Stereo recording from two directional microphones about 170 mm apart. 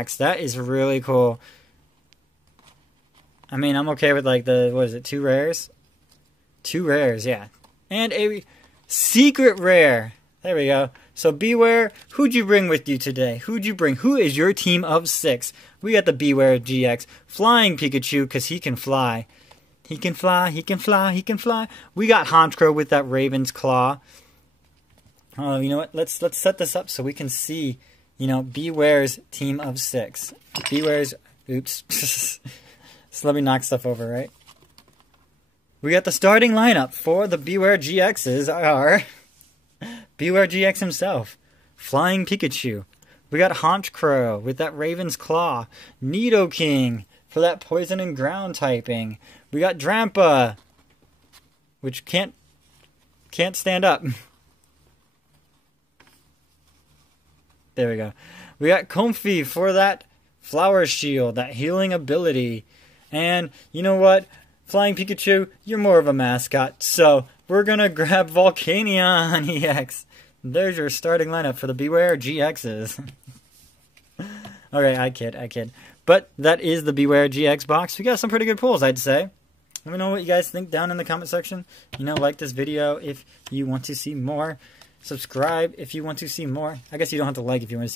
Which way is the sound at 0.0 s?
Centre (ahead or behind).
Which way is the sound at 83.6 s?
15° right (ahead or behind).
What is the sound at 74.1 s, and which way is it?
Speech, 20° left (ahead or behind).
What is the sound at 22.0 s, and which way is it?
Speech, centre (ahead or behind).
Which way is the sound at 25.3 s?
10° right (ahead or behind).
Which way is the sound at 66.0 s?
10° left (ahead or behind).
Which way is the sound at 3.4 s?
5° left (ahead or behind).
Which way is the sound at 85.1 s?
5° left (ahead or behind).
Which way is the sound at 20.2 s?
15° left (ahead or behind).